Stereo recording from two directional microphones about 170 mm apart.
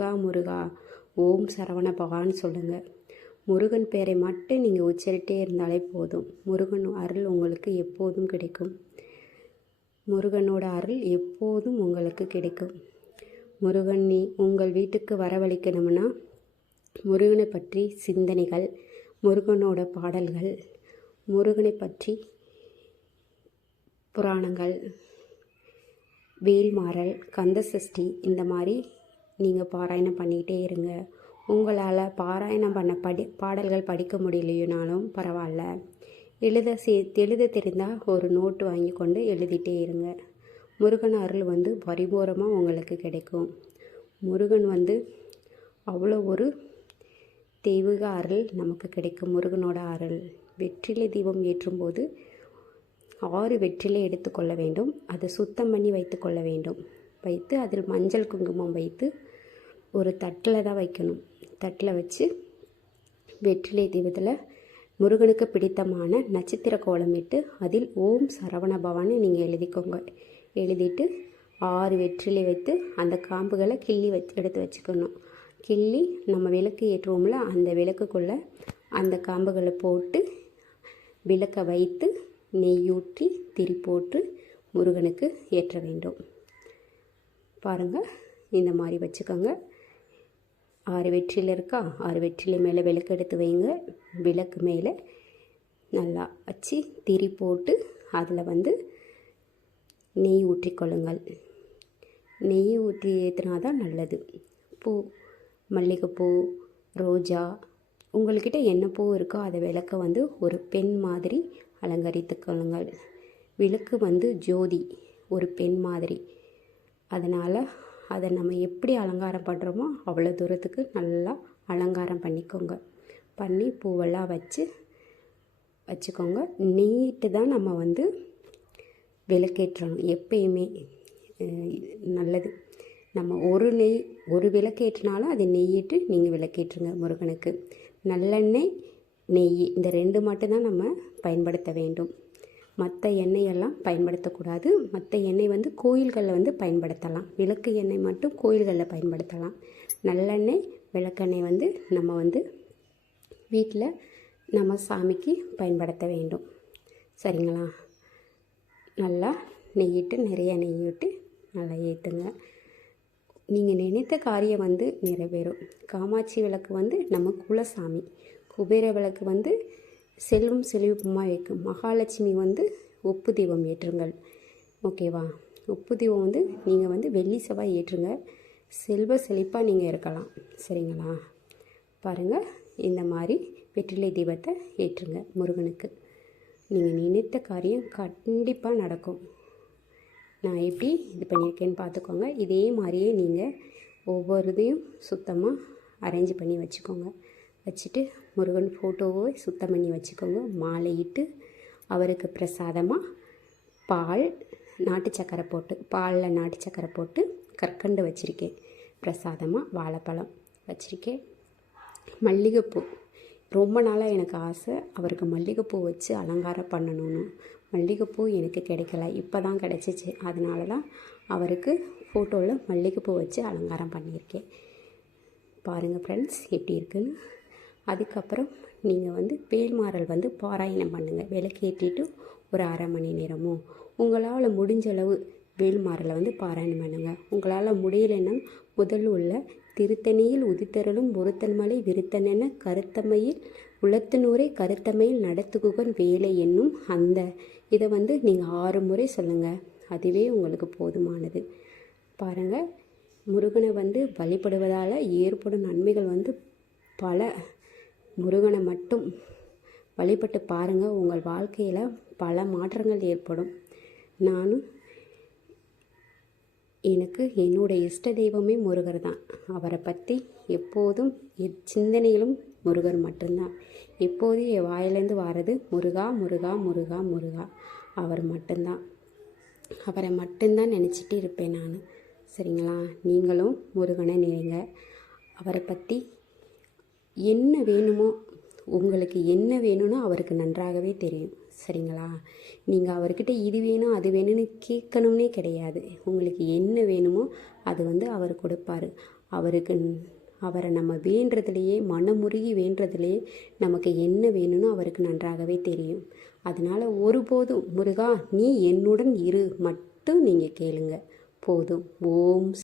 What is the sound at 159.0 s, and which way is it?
A woman's voice, 20° left (ahead or behind).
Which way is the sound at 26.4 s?
20° left (ahead or behind).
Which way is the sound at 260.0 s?
25° left (ahead or behind).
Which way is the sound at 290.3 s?
25° left (ahead or behind).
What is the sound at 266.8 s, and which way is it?
A woman's voice, 25° left (ahead or behind).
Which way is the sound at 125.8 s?
20° left (ahead or behind).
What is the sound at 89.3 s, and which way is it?
Speech, 20° left (ahead or behind).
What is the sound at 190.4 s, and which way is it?
A woman's voice, 20° left (ahead or behind).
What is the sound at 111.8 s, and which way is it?
Speech, 20° left (ahead or behind).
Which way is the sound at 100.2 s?
20° left (ahead or behind).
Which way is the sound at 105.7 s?
20° left (ahead or behind).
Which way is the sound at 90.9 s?
20° left (ahead or behind).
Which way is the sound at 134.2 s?
20° left (ahead or behind).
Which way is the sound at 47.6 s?
20° left (ahead or behind).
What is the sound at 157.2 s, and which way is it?
A woman's voice, 20° left (ahead or behind).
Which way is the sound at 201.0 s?
20° left (ahead or behind).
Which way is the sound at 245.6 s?
20° left (ahead or behind).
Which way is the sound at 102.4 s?
20° left (ahead or behind).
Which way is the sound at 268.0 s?
25° left (ahead or behind).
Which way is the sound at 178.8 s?
20° left (ahead or behind).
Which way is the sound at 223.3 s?
25° left (ahead or behind).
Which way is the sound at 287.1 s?
25° left (ahead or behind).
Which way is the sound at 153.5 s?
20° left (ahead or behind).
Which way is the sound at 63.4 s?
20° left (ahead or behind).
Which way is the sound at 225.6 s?
20° left (ahead or behind).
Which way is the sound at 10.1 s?
15° left (ahead or behind).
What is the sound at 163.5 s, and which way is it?
A woman's voice, 20° left (ahead or behind).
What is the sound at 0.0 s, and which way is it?
A woman's voice, 15° left (ahead or behind).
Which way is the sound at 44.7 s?
20° left (ahead or behind).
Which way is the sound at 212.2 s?
20° left (ahead or behind).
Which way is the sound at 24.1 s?
20° left (ahead or behind).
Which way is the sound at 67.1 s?
20° left (ahead or behind).